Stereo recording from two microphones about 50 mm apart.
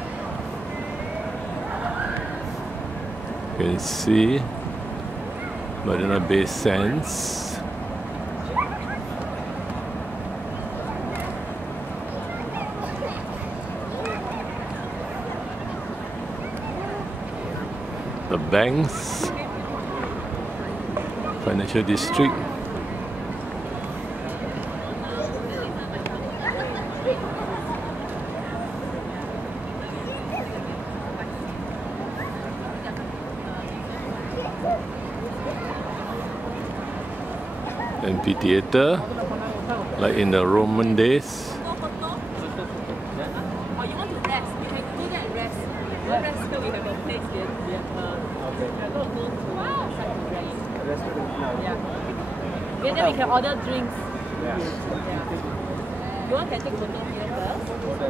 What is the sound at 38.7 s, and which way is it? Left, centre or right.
Speech, centre.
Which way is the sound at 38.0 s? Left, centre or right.
Centre.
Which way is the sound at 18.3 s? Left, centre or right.
Centre.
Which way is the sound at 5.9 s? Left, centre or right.
Centre.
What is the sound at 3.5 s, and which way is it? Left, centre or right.
Speech, centre.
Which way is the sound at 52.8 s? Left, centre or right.
Right.